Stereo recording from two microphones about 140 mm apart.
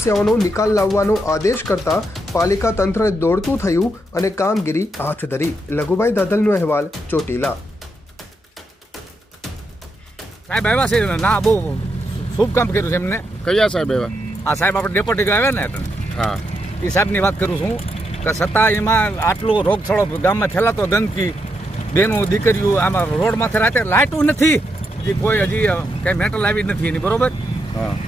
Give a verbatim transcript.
સમસ્યાઓનો નિકાલ લાવવાનો આદેશ કરતા પાલિકા તંત્ર દોડતું થયું અને કામગીરી હાથ ધરી. લઘુભાઈ દાદલનો અહેવાલ, ચોટીલા. સાહેબ આવ્યા છે ના, બહુ શુભ કામ કર્યું છે એમને. કયા સાહેબ આવ્યા? આ સાહેબ આપણે ડેપ્યુટી આવ્યા ને, હા, એ સાહેબની વાત કરું છું કે છતાં એમાં આટલો રોગચાળો ગામમાં ફેલાતો, ગંદકી, બેનું દીકરીઓ, આમાં રોડ માથે રાતે લાઇટું નથી, હજી કોઈ હજી કઈ મેટલ આવી નથી એની, બરોબર. હા.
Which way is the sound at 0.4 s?
20° left (ahead or behind).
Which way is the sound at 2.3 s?
20° left (ahead or behind).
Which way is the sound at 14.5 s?
15° left (ahead or behind).